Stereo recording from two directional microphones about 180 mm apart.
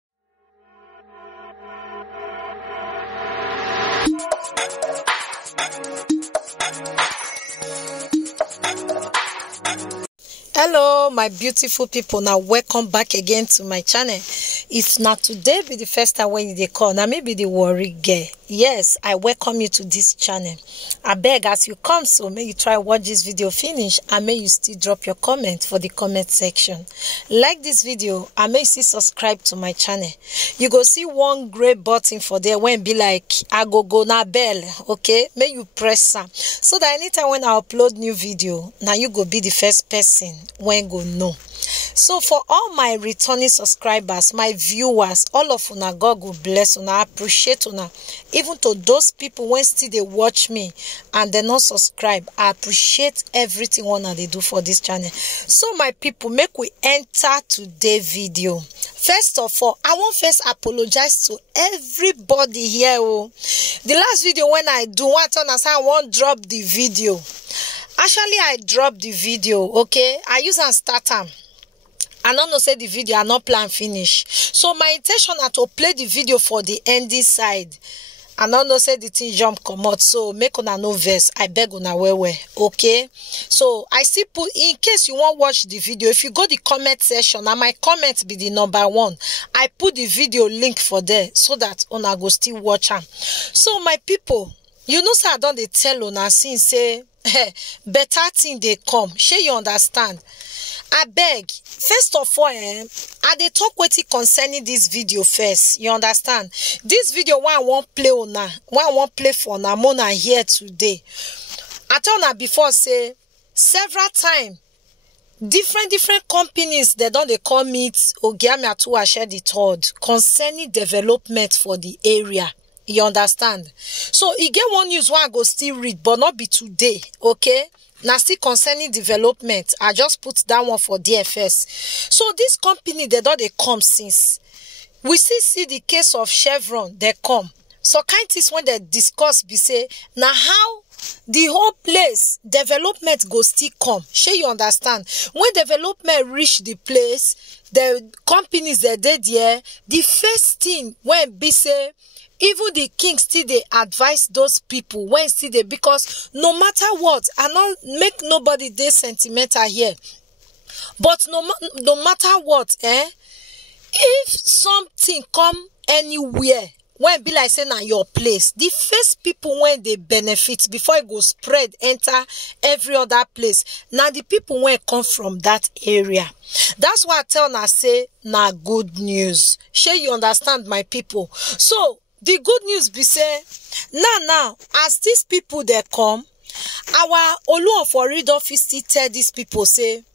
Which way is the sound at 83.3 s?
30° right (ahead or behind).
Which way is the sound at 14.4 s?
15° right (ahead or behind).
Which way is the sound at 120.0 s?
30° right (ahead or behind).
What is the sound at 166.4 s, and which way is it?
Speech, 30° right (ahead or behind).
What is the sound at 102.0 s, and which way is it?
A woman's voice, 30° right (ahead or behind).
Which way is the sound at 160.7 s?
40° right (ahead or behind).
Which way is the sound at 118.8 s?
20° right (ahead or behind).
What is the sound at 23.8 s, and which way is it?
A woman's voice, 25° right (ahead or behind).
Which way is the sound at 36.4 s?
25° right (ahead or behind).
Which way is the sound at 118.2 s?
25° right (ahead or behind).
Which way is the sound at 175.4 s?
15° right (ahead or behind).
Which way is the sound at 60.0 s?
35° right (ahead or behind).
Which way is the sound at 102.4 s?
10° right (ahead or behind).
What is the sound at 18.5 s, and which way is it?
Speech, 10° right (ahead or behind).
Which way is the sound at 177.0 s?
30° right (ahead or behind).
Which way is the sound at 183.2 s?
15° right (ahead or behind).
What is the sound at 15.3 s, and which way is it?
Speech, 15° right (ahead or behind).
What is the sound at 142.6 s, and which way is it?
Speech, 30° right (ahead or behind).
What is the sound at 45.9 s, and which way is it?
Speech, 5° right (ahead or behind).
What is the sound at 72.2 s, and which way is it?
Speech, 25° right (ahead or behind).